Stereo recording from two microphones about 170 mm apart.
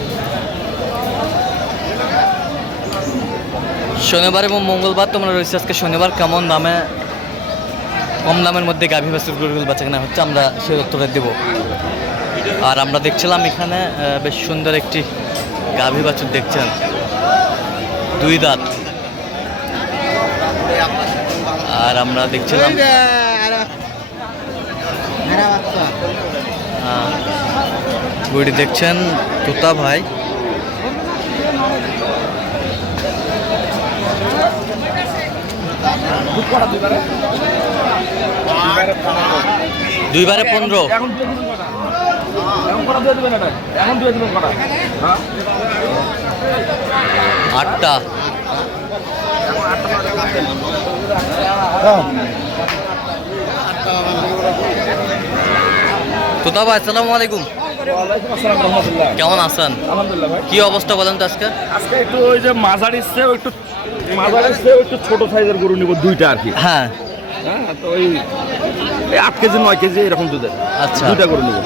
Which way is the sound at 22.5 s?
50° left (ahead or behind).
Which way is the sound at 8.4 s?
5° left (ahead or behind).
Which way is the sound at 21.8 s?
5° left (ahead or behind).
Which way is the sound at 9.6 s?
20° left (ahead or behind).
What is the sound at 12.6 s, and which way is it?
Speech, 5° left (ahead or behind).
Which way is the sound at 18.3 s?
5° left (ahead or behind).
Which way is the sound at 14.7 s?
5° left (ahead or behind).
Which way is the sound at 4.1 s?
5° left (ahead or behind).